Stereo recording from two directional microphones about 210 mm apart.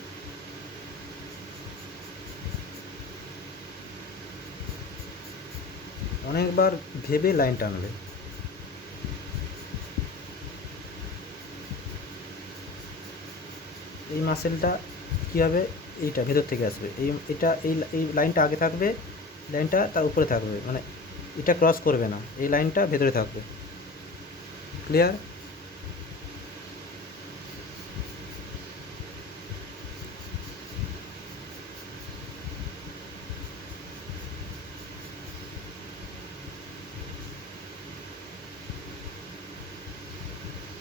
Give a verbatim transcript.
অনেকবার ভেবে লাইন টানবে। এই মাসেলটা কী হবে, এইটা ভেতর থেকে আসবে, এই এটা এই এই লাইনটা আগে থাকবে, লাইনটা তার উপরে থাকবে, মানে এটা ক্রস করবে না, এই লাইনটা ভেতরে থাকবে। ক্লিয়ার?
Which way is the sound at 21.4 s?
45° left (ahead or behind).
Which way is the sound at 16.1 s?
45° left (ahead or behind).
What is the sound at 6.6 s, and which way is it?
Speech, 45° left (ahead or behind).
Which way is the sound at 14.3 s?
45° left (ahead or behind).